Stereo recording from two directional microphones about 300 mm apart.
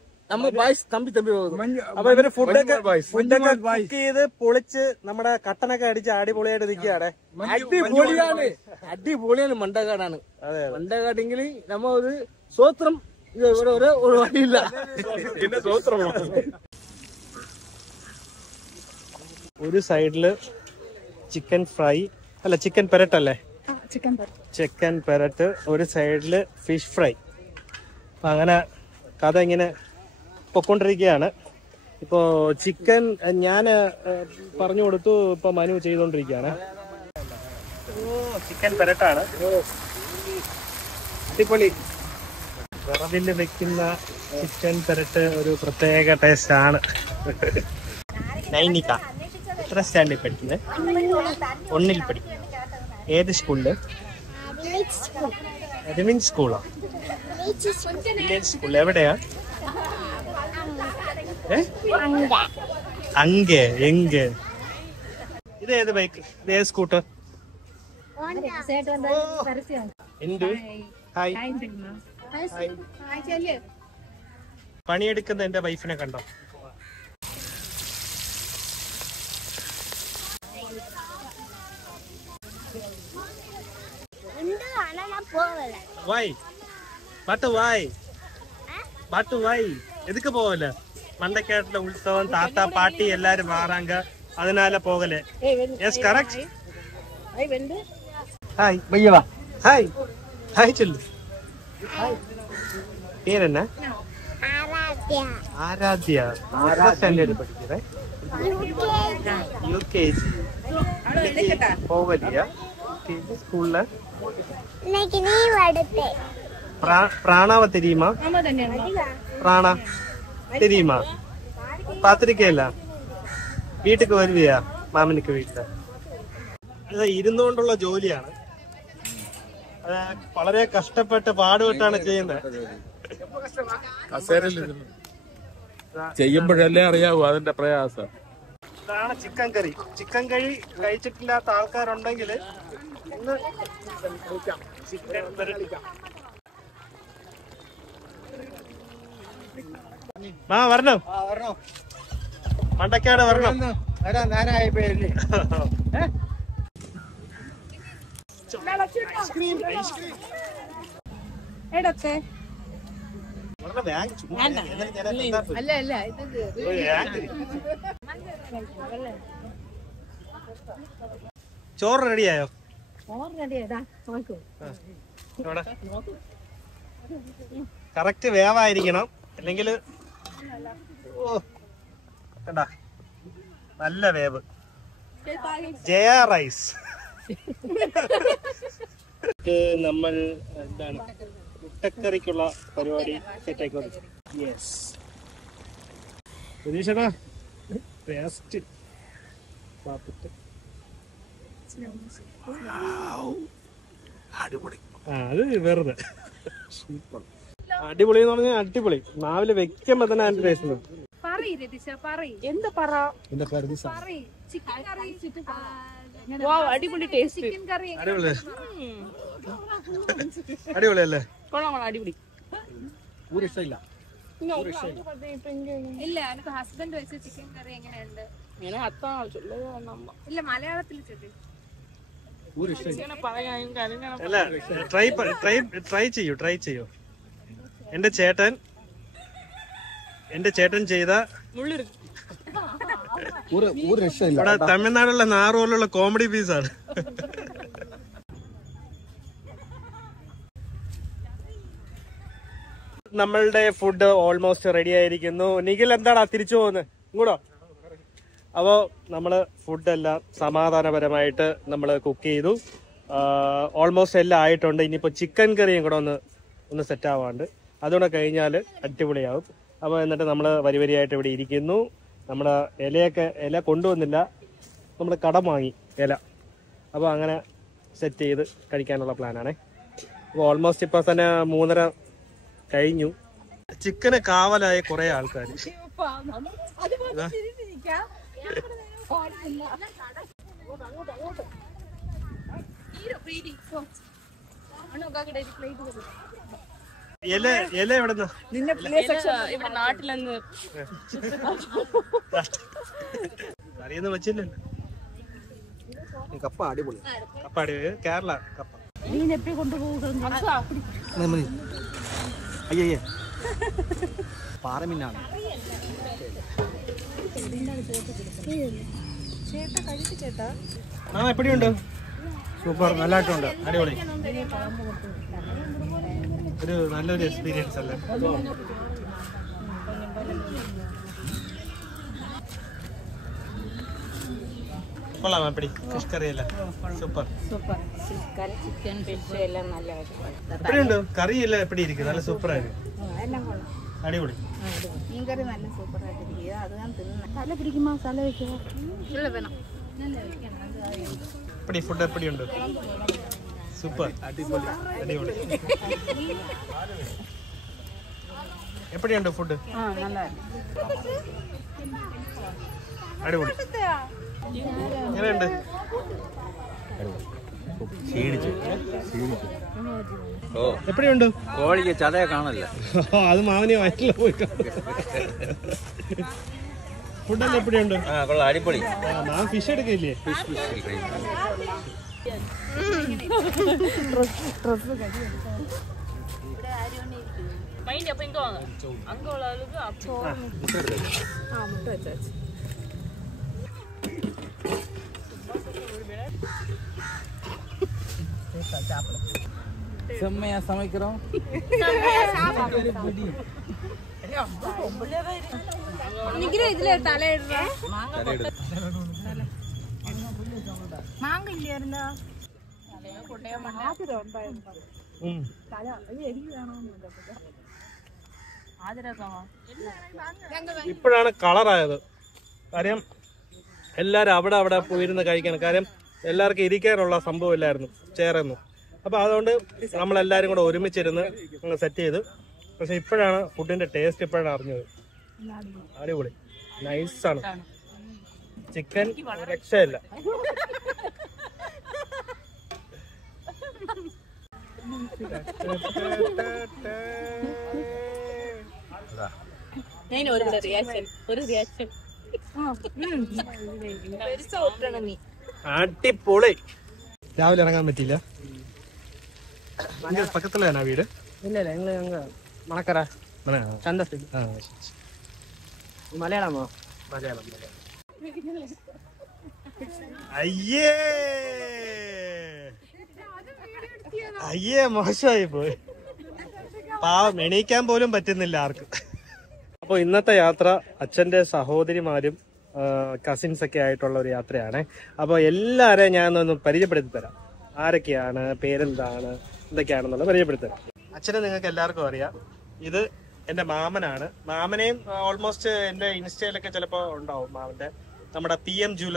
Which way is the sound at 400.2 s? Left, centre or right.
Centre.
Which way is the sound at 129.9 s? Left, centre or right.
Centre.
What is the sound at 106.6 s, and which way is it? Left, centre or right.
Speech, right.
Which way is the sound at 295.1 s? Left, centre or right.
Centre.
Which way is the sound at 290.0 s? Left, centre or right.
Centre.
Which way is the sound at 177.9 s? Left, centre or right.
Centre.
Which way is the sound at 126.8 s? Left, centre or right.
Centre.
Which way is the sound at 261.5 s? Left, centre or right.
Centre.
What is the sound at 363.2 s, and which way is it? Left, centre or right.
Speech, centre.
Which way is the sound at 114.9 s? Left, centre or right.
Centre.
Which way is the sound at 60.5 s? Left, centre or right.
Centre.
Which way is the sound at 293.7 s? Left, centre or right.
Centre.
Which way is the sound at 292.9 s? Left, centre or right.
Centre.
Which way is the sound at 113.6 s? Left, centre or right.
Centre.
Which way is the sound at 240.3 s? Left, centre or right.
Centre.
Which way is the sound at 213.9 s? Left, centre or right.
Centre.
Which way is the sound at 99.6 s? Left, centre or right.
Centre.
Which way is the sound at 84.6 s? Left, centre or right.
Centre.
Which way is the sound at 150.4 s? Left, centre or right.
Centre.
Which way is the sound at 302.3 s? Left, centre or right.
Centre.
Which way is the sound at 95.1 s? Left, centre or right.
Centre.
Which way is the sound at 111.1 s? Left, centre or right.
Right.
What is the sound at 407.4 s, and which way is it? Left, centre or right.
A man's voice, centre.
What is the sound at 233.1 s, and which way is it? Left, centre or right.
A woman's voice, centre.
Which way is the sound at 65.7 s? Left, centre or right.
Centre.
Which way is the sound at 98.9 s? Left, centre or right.
Right.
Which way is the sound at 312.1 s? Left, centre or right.
Centre.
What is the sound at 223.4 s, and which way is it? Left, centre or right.
Speech, left.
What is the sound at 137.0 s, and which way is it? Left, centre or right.
Speech, centre.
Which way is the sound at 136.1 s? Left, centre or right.
Right.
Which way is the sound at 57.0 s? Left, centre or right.
Centre.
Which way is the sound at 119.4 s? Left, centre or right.
Centre.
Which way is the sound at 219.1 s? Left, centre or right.
Left.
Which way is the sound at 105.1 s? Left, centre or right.
Centre.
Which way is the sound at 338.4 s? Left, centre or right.
Centre.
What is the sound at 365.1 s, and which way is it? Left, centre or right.
Speech, centre.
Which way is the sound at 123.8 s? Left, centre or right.
Centre.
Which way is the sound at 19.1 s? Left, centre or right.
Centre.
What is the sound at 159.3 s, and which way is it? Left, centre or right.
Speech, centre.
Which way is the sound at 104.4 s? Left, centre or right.
Centre.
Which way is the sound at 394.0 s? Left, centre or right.
Right.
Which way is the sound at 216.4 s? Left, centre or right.
Centre.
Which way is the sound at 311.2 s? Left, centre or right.
Centre.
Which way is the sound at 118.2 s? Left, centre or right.
Right.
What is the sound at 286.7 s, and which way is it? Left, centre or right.
Speech, right.